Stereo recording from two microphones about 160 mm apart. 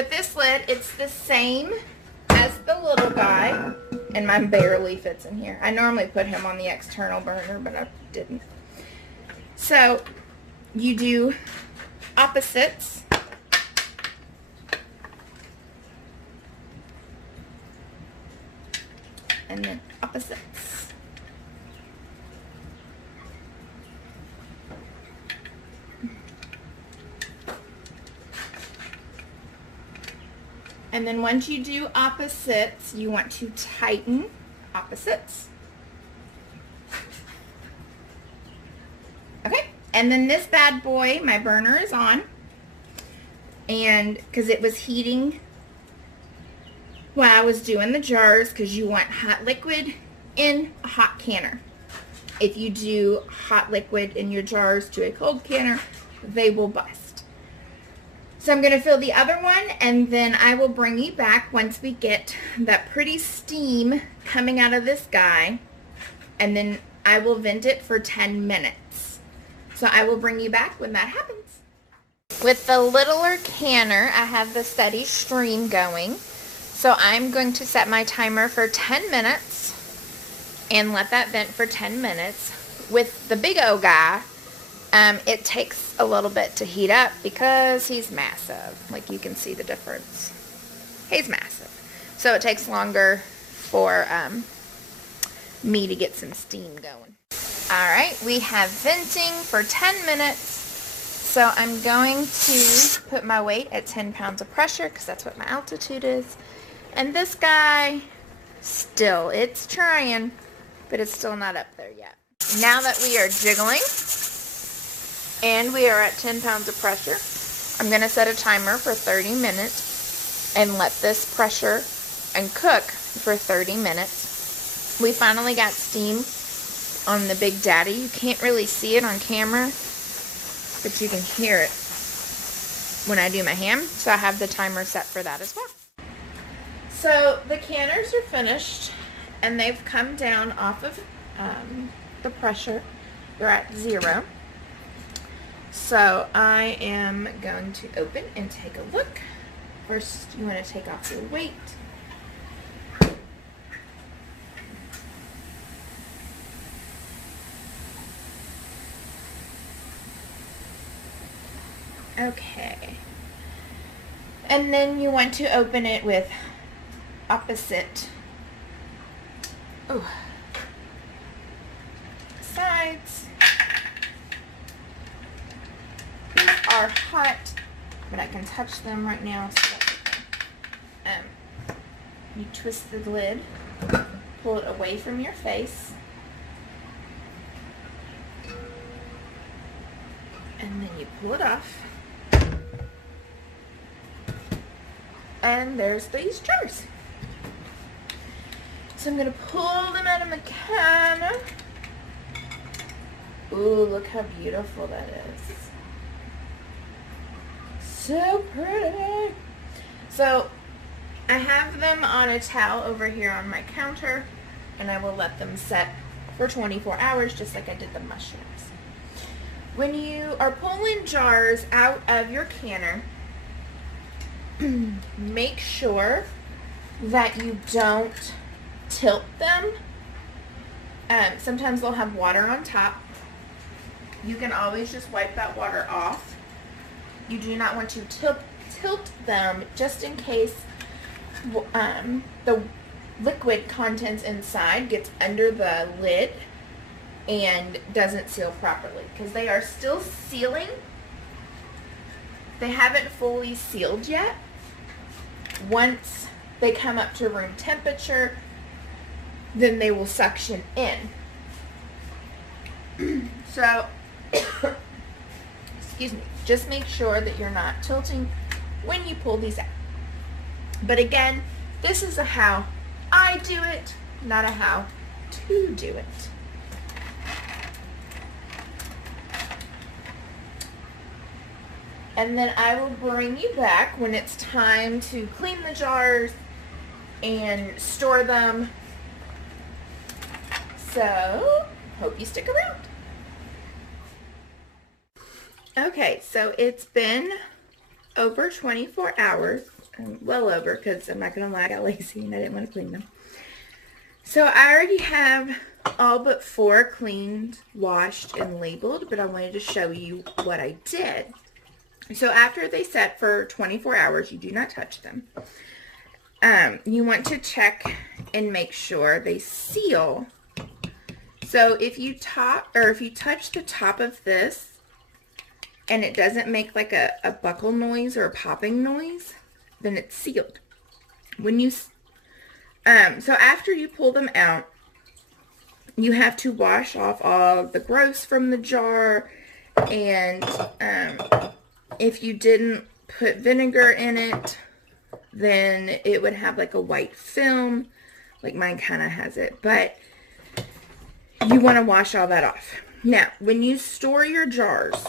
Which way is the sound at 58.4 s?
60° right (ahead or behind).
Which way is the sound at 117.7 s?
5° left (ahead or behind).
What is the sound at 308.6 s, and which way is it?
Dishes, 55° left (ahead or behind).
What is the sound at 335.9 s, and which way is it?
Speech, 90° left.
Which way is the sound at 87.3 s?
15° right (ahead or behind).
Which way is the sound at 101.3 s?
15° right (ahead or behind).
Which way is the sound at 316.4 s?
90° left.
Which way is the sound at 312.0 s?
80° left.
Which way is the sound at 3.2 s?
60° right (ahead or behind).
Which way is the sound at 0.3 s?
20° right (ahead or behind).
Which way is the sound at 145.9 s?
35° right (ahead or behind).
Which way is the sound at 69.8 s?
70° right (ahead or behind).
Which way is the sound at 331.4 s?
80° left.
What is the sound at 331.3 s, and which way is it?
Water, 75° left (ahead or behind).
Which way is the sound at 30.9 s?
45° right (ahead or behind).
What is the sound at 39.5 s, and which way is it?
A woman's voice, 55° right (ahead or behind).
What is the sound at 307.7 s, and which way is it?
Speech, 70° left (ahead or behind).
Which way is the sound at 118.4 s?
Centre (ahead or behind).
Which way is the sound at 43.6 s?
60° right (ahead or behind).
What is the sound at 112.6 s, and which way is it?
Speech, centre (ahead or behind).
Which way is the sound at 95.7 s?
10° left (ahead or behind).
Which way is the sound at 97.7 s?
10° right (ahead or behind).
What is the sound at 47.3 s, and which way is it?
A woman's voice, 55° right (ahead or behind).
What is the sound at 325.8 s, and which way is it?
Speech, 85° left.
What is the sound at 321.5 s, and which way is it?
Speech, 75° left (ahead or behind).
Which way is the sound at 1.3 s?
50° right (ahead or behind).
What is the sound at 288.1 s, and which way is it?
A woman's voice, 30° right (ahead or behind).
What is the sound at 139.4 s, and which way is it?
A woman's voice, 60° right (ahead or behind).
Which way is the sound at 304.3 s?
90° left.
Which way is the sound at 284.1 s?
50° right (ahead or behind).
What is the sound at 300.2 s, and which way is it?
Speech, 65° left (ahead or behind).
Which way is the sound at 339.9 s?
75° left (ahead or behind).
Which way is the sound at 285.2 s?
45° right (ahead or behind).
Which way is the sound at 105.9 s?
10° left (ahead or behind).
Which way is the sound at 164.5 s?
40° right (ahead or behind).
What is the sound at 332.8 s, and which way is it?
Speech, 90° left.